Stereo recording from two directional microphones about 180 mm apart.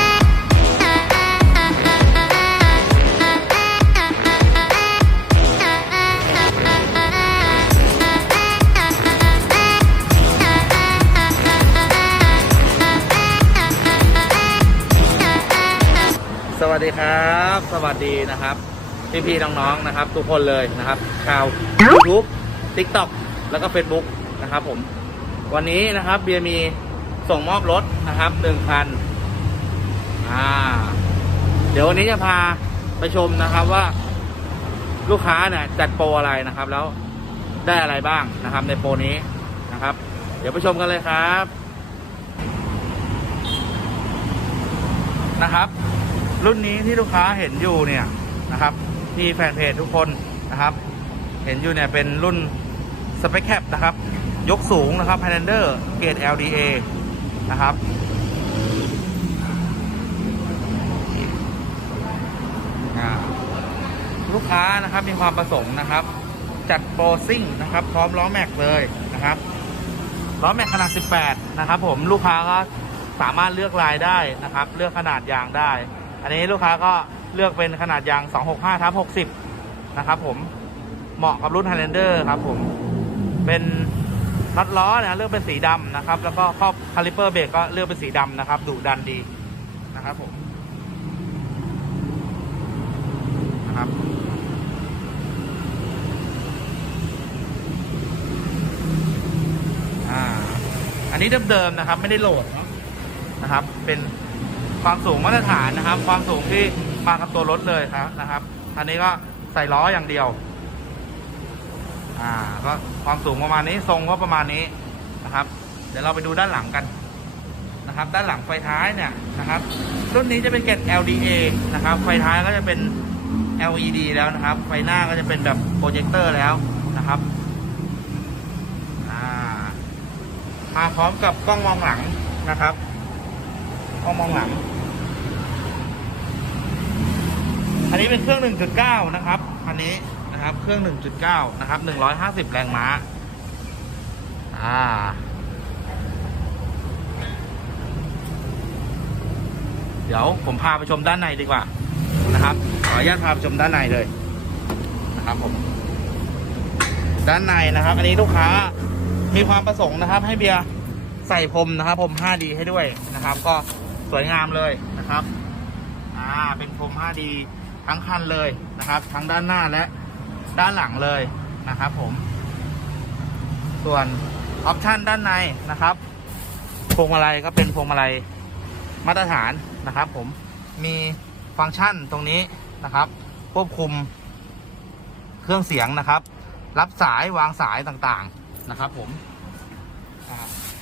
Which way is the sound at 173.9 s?
20° left (ahead or behind).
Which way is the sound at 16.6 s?
5° right (ahead or behind).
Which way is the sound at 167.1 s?
10° left (ahead or behind).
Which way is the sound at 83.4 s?
10° left (ahead or behind).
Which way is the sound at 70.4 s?
10° left (ahead or behind).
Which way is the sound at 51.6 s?
10° left (ahead or behind).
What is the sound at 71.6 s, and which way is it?
Speech, 10° left (ahead or behind).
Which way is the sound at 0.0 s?
Centre (ahead or behind).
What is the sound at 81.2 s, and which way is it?
Speech, 10° left (ahead or behind).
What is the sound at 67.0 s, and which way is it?
Speech, 50° left (ahead or behind).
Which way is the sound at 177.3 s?
15° left (ahead or behind).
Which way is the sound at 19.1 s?
5° right (ahead or behind).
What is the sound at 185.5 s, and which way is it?
Speech, 20° left (ahead or behind).